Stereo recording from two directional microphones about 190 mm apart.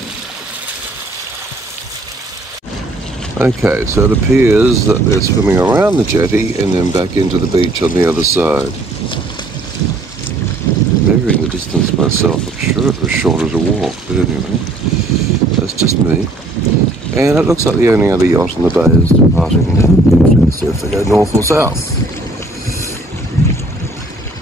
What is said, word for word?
Okay, so it appears that they're swimming around the jetty and then back into the beach on the other side. Measuring the distance myself, I'm sure it was shorter to walk, but anyway, that's just me. And it looks like the only other yacht in the bay is departing now. Let's see if they go north or south.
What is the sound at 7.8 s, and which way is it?
Speech, 10° right (ahead or behind).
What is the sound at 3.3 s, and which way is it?
Speech, 10° right (ahead or behind).